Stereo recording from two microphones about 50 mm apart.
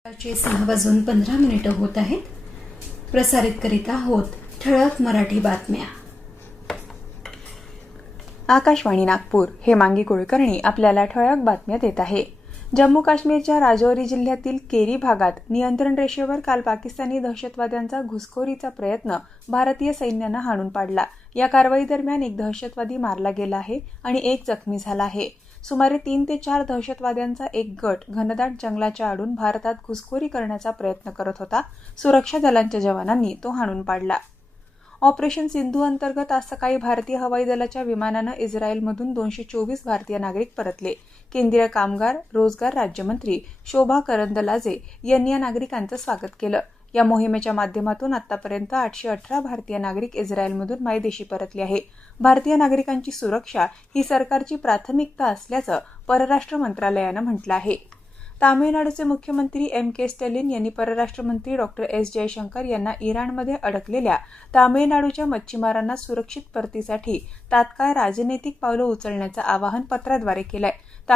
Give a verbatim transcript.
सकाळचे सहा वाजून पंधरा मिनिटं होत आहेत. प्रसारित करीत आहोत ठळक मराठी बातम्या. आकाशवाणी नागपूर. हेमांगी कुलकर्णी आपल्याला ठळक बातम्या देत आहे. जम्मू काश्मीरच्या राजौरी जिल्ह्यातील केरी भागात नियंत्रण रेषेवर काल पाकिस्तानी दहशतवाद्यांचा घुसखोरीचा प्रयत्न भारतीय सैन्यानं हाणून पाडला. या कारवाई दरम्यान एक दहशतवादी मारला गेला आहे आणि एक जखमी झाला आहे. सुमारे तीन ते चार दहशतवाद्यांचा एक गट घनदाट जंगलाच्या आडून भारतात घुसखोरी करण्याचा प्रयत्न करत होता. सुरक्षा दलांच्या जवानांनी तो हाणून पाडला. ऑपरेशन सिंधू अंतर्गत आज सकाळी भारतीय हवाई दलाच्या विमानानं इस्रायलमधून दोनशे चोवीस भारतीय नागरिक परतले. केंद्रीय कामगार रोजगार राज्यमंत्री शोभा करंदलाजे यांनी या नागरिकांचं स्वागत केलं. या मोहिमेच्या माध्यमातून आतापर्यंत आठशे अठरा भारतीय नागरिक इस्रायलमधून मायदेशी परतले आहे. भारतीय नागरिकांची सुरक्षा ही सरकारची प्राथमिकता असल्याचं परराष्ट्र मंत्रालयानं म्हटलं आहे. तामिळनाडूचे मुख्यमंत्री एम के स्टॅलिन यांनी परराष्ट्र मंत्री डॉक्टर एस जयशंकर यांना इराणमध्ये अडकलेल्या तामिळनाडूच्या मच्छीमारांना सुरक्षित परतीसाठी तात्काळ राजनैतिक पावलं उचलण्याचं आवाहन पत्राद्वारे केलंय.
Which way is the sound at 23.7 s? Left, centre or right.
Centre.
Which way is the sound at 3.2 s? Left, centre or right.
Centre.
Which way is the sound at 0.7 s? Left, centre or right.
Centre.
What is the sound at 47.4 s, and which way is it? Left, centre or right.
Speech, centre.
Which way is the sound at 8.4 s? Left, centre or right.
Centre.